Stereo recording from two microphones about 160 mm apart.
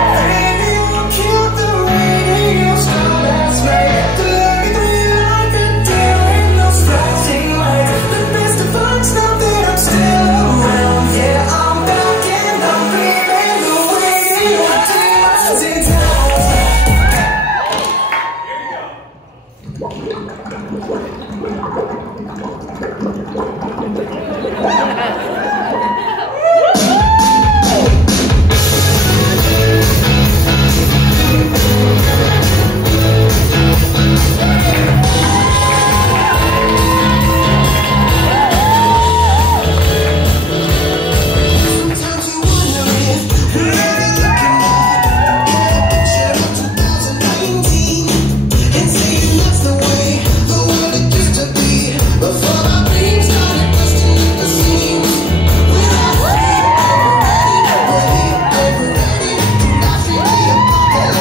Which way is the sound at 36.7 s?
30° left (ahead or behind).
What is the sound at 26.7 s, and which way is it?
Music, 25° left (ahead or behind).